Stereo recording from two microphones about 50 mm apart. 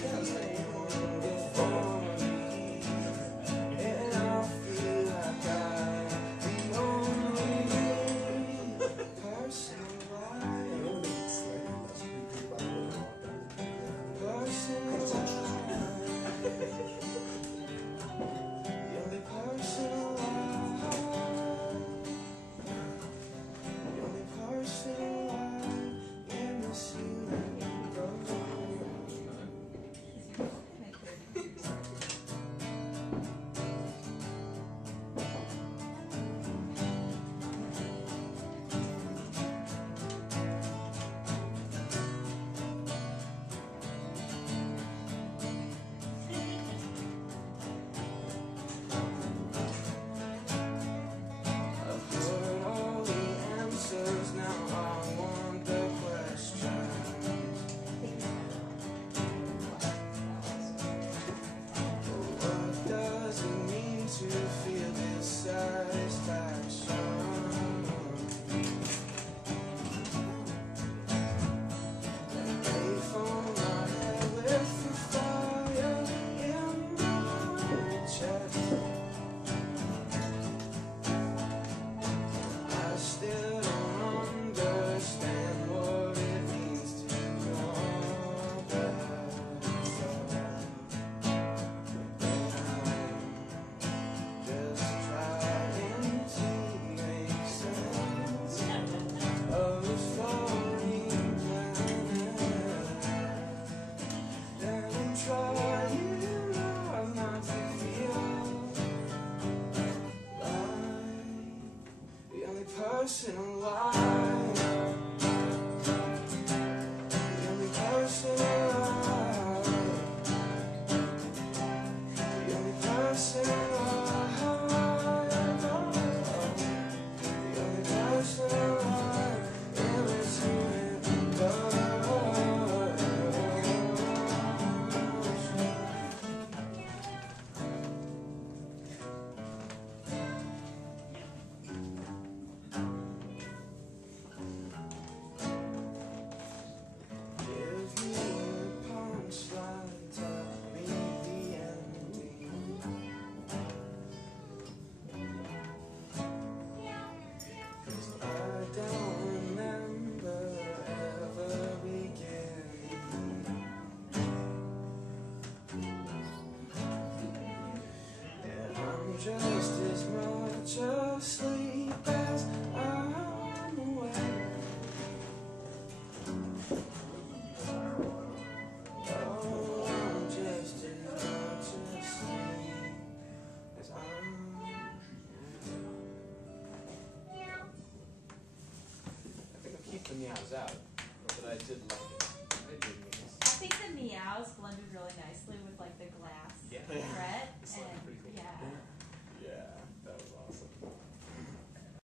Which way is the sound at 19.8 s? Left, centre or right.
Centre.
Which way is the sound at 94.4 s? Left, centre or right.
Centre.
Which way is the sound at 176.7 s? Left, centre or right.
Left.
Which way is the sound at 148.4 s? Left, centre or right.
Centre.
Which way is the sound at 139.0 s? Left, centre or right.
Centre.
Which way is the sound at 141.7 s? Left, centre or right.
Centre.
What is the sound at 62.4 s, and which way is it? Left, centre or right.
Music, centre.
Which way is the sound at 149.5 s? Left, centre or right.
Centre.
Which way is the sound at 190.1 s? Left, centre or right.
Centre.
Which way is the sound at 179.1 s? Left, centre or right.
Centre.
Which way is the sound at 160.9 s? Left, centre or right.
Centre.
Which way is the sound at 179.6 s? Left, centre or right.
Centre.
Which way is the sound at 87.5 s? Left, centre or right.
Centre.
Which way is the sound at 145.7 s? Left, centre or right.
Left.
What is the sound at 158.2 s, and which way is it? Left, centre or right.
Music, centre.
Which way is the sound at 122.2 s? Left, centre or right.
Centre.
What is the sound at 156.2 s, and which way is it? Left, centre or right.
Music, centre.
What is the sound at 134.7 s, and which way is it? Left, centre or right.
Music, centre.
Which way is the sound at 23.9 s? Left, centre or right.
Centre.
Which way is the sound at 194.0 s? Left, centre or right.
Left.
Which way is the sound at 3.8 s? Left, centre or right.
Centre.